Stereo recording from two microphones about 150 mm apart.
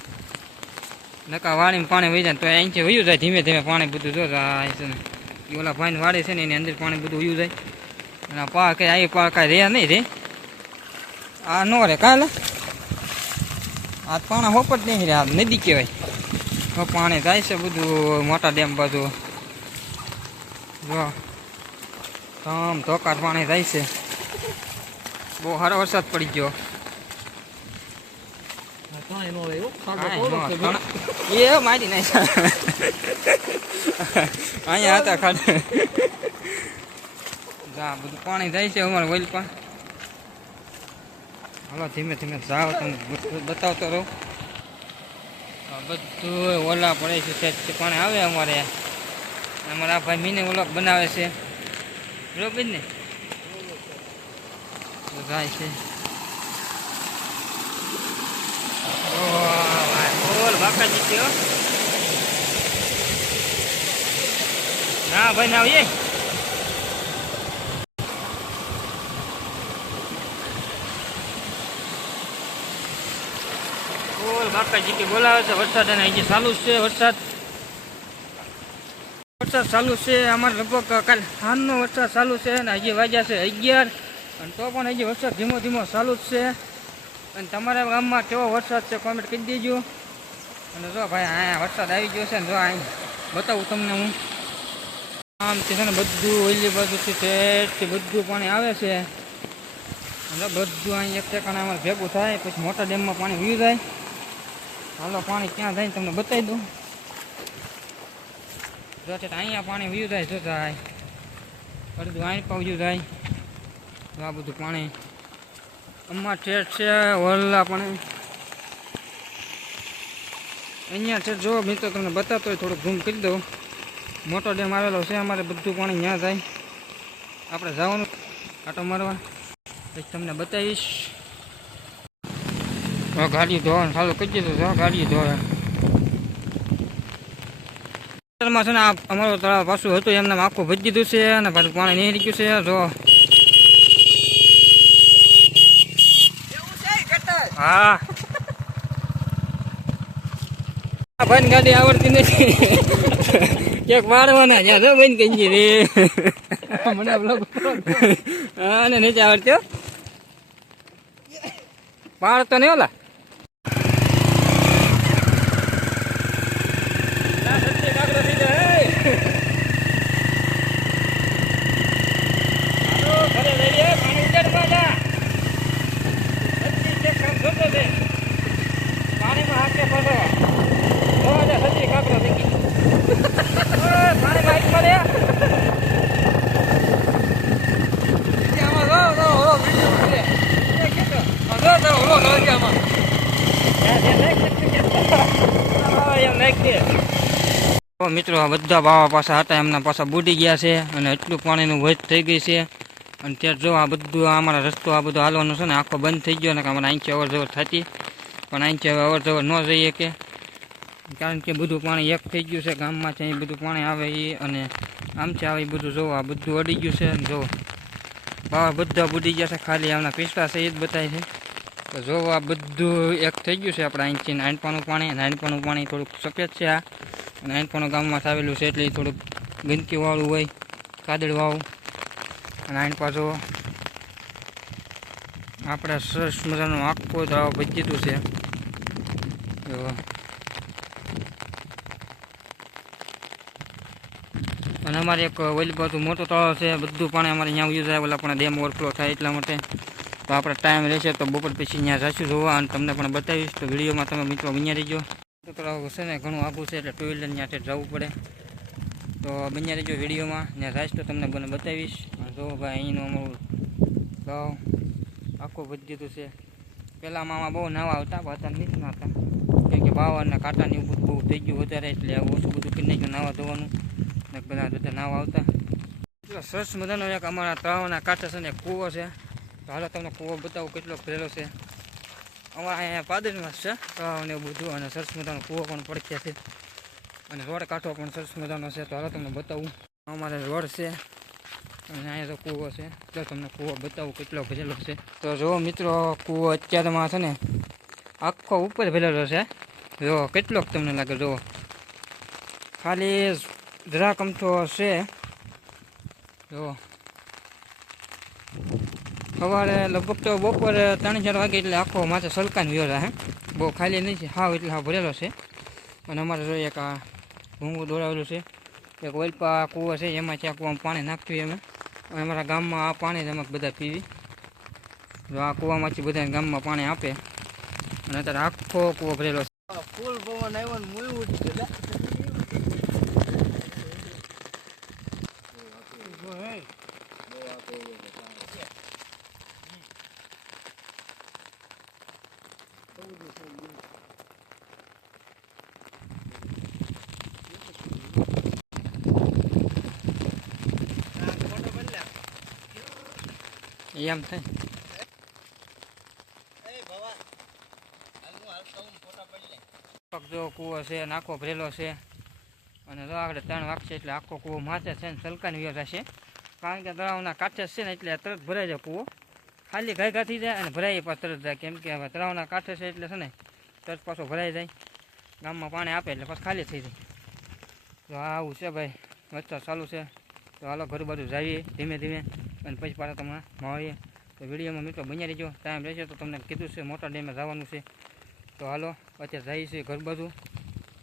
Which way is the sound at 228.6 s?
15° left (ahead or behind).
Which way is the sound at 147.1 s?
25° right (ahead or behind).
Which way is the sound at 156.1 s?
20° right (ahead or behind).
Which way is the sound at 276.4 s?
15° right (ahead or behind).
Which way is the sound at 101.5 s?
Centre (ahead or behind).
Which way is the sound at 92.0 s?
5° right (ahead or behind).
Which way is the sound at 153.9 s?
35° right (ahead or behind).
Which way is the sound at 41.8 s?
15° right (ahead or behind).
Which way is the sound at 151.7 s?
30° right (ahead or behind).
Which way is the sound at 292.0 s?
5° left (ahead or behind).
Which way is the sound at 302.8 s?
Centre (ahead or behind).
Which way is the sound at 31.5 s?
35° right (ahead or behind).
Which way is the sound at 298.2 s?
5° right (ahead or behind).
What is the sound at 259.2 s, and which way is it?
Speech, 5° right (ahead or behind).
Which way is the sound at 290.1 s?
10° left (ahead or behind).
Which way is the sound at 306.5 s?
Centre (ahead or behind).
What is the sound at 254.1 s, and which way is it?
Speech, 10° left (ahead or behind).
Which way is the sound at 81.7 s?
5° left (ahead or behind).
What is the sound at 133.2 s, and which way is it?
Speech, 10° left (ahead or behind).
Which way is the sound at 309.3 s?
5° right (ahead or behind).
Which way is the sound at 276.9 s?
Centre (ahead or behind).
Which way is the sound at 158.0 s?
40° right (ahead or behind).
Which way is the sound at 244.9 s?
Centre (ahead or behind).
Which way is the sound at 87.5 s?
Centre (ahead or behind).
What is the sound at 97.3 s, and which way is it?
Speech, 10° left (ahead or behind).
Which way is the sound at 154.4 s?
65° right (ahead or behind).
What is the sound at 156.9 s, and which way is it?
Speech, 25° right (ahead or behind).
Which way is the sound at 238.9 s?
20° right (ahead or behind).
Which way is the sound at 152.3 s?
55° right (ahead or behind).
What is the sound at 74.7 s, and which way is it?
Speech, 5° right (ahead or behind).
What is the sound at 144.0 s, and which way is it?
Vehicle, 70° right (ahead or behind).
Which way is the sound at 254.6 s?
Centre (ahead or behind).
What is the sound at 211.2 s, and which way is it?
Speech, 15° left (ahead or behind).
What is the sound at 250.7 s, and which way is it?
Speech, 20° right (ahead or behind).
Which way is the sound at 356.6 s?
60° right (ahead or behind).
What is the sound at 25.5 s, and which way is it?
Speech, 5° right (ahead or behind).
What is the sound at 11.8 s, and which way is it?
Speech, 20° right (ahead or behind).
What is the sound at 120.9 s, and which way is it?
Speech, centre (ahead or behind).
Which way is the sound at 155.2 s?
40° right (ahead or behind).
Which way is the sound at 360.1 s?
10° left (ahead or behind).